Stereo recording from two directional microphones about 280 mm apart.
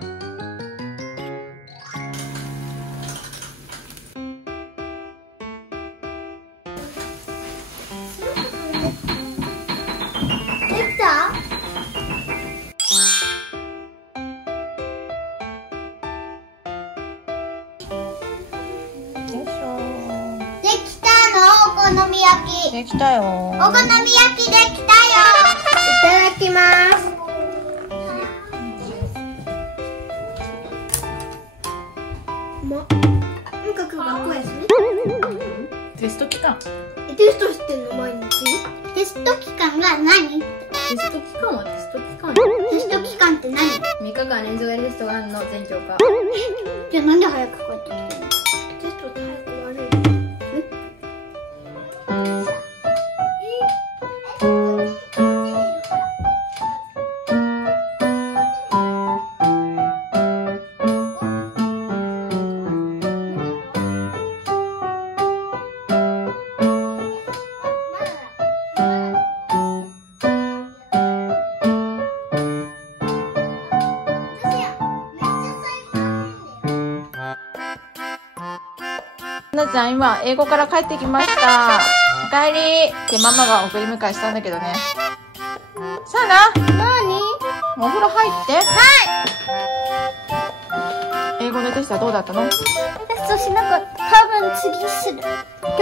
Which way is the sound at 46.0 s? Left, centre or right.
Centre.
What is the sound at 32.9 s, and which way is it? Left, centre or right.
Music, centre.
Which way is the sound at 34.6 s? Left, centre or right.
Centre.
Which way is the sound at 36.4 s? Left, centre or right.
Left.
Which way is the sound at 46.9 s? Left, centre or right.
Right.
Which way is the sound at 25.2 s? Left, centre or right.
Centre.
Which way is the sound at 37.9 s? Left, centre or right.
Centre.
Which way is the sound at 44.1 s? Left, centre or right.
Centre.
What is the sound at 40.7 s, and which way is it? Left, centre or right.
Music, centre.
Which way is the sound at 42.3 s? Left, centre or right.
Centre.